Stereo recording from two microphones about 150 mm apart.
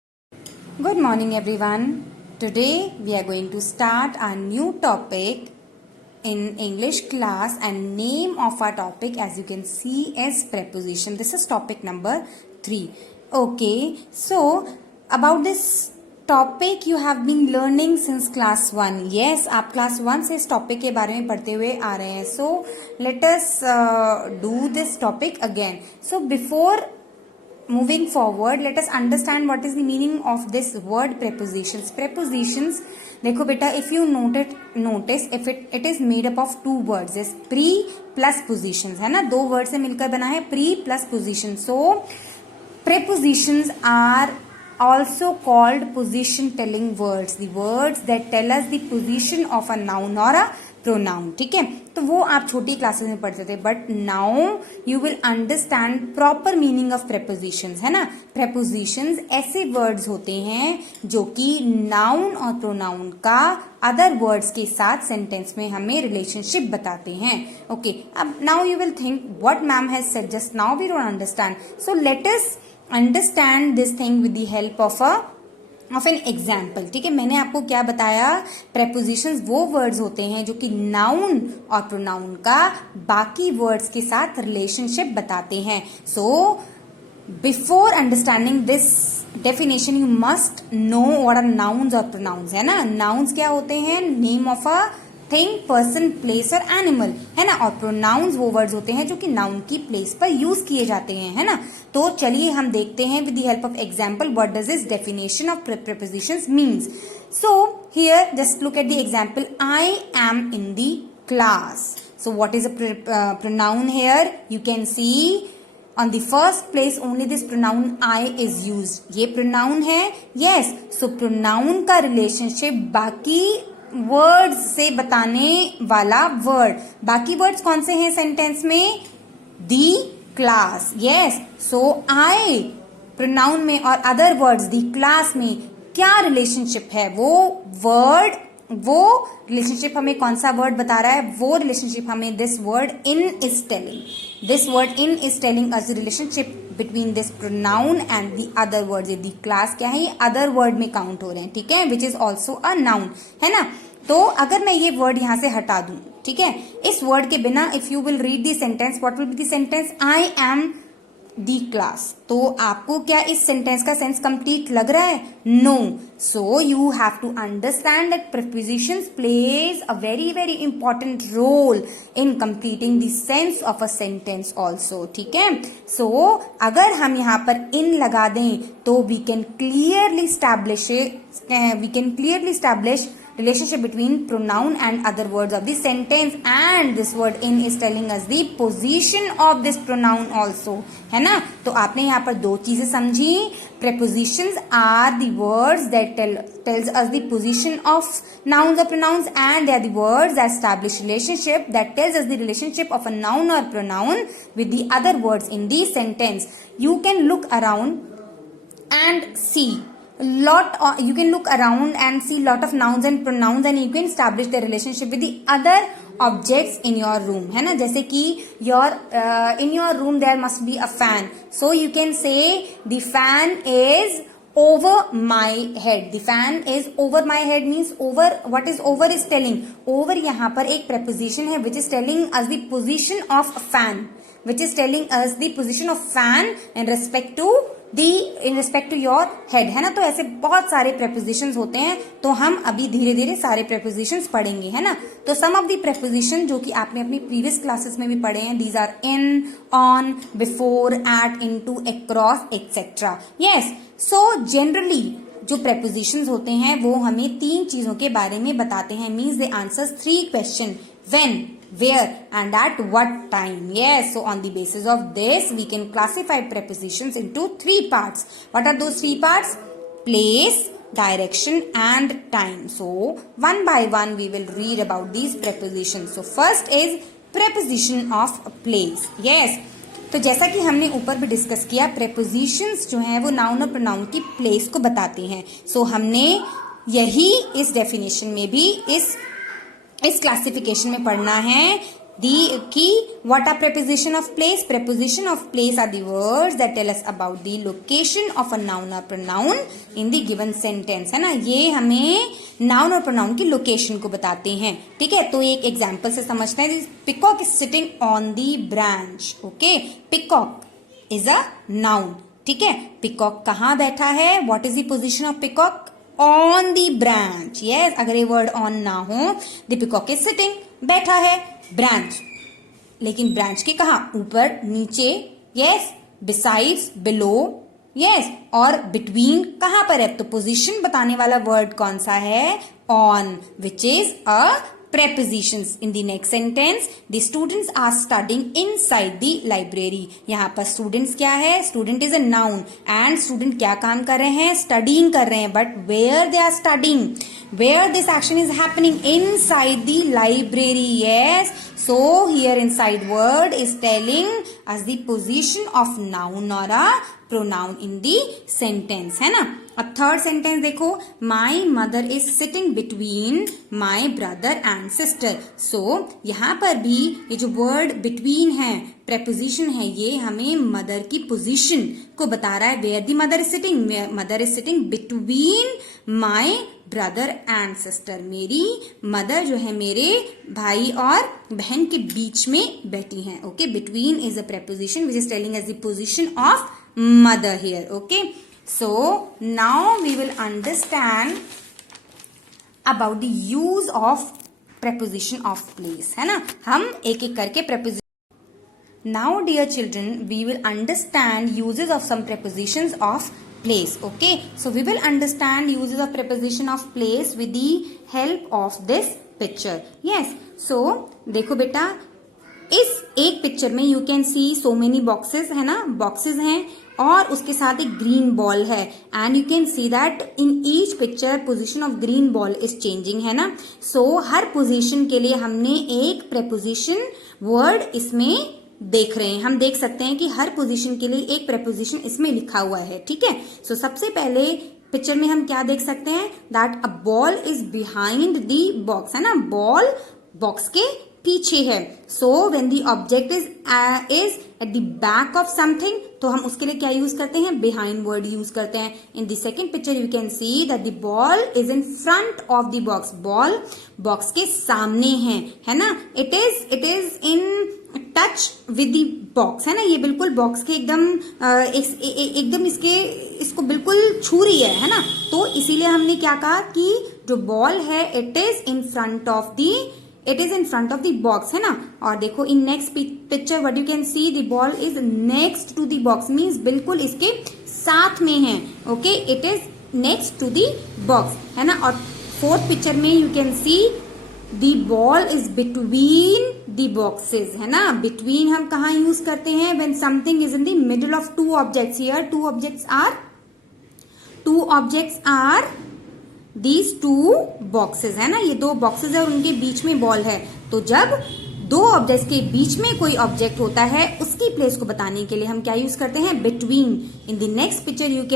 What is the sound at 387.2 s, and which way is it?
A woman's voice, 25° left (ahead or behind).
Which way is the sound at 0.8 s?
20° left (ahead or behind).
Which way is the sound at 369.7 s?
30° left (ahead or behind).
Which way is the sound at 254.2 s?
20° left (ahead or behind).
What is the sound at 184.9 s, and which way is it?
A woman's voice, 20° left (ahead or behind).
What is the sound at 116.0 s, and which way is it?
A woman's voice, 20° left (ahead or behind).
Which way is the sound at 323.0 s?
30° left (ahead or behind).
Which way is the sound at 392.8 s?
15° left (ahead or behind).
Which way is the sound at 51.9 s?
15° left (ahead or behind).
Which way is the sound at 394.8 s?
5° left (ahead or behind).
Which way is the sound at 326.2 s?
30° left (ahead or behind).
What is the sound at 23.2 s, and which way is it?
A woman's voice, 20° left (ahead or behind).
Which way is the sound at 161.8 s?
30° left (ahead or behind).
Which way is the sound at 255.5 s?
25° left (ahead or behind).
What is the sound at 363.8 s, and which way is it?
A woman's voice, 30° left (ahead or behind).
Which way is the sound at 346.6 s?
35° left (ahead or behind).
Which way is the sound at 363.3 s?
15° left (ahead or behind).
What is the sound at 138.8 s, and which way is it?
A woman's voice, 20° left (ahead or behind).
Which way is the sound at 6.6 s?
30° left (ahead or behind).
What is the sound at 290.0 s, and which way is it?
A woman's voice, 25° left (ahead or behind).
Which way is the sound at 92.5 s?
30° left (ahead or behind).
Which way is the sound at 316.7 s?
30° left (ahead or behind).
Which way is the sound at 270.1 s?
35° left (ahead or behind).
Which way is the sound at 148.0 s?
20° left (ahead or behind).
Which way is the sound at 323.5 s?
30° left (ahead or behind).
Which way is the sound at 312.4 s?
35° left (ahead or behind).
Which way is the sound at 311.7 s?
20° left (ahead or behind).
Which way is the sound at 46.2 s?
20° left (ahead or behind).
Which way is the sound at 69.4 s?
20° left (ahead or behind).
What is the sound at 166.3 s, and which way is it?
A woman's voice, 20° left (ahead or behind).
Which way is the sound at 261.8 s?
30° left (ahead or behind).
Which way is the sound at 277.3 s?
25° left (ahead or behind).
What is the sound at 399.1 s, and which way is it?
A woman's voice, 20° left (ahead or behind).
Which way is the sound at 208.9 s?
25° left (ahead or behind).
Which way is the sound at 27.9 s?
20° left (ahead or behind).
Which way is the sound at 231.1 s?
20° left (ahead or behind).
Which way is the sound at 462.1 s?
30° left (ahead or behind).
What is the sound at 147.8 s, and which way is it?
A woman's voice, 10° left (ahead or behind).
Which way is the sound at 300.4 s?
25° left (ahead or behind).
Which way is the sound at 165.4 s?
10° left (ahead or behind).